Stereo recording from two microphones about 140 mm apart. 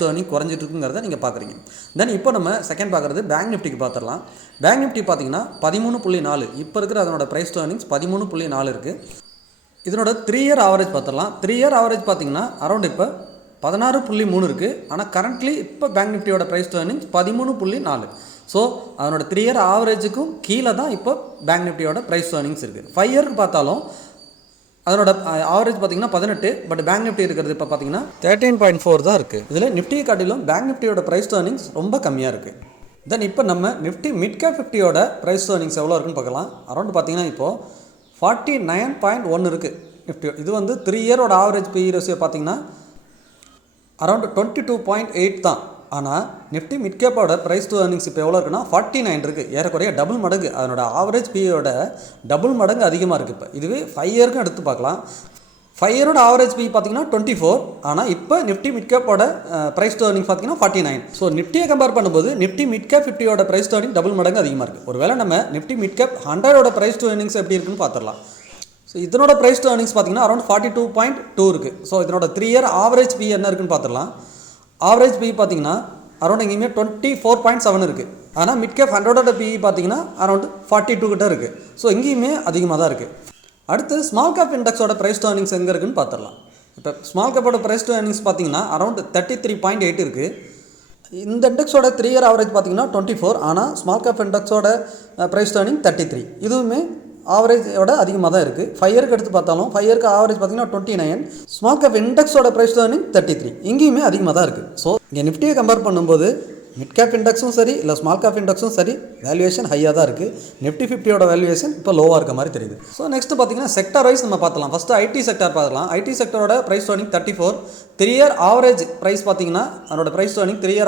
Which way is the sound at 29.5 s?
35° right (ahead or behind).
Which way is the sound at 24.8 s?
25° right (ahead or behind).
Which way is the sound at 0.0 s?
35° right (ahead or behind).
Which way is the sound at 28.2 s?
85° right.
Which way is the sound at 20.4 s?
25° right (ahead or behind).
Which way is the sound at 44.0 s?
25° right (ahead or behind).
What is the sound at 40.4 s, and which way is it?
Speech, 25° right (ahead or behind).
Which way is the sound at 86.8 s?
25° right (ahead or behind).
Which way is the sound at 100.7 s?
30° right (ahead or behind).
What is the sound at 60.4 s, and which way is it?
Speech, 25° right (ahead or behind).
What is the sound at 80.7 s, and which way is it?
Speech, 25° right (ahead or behind).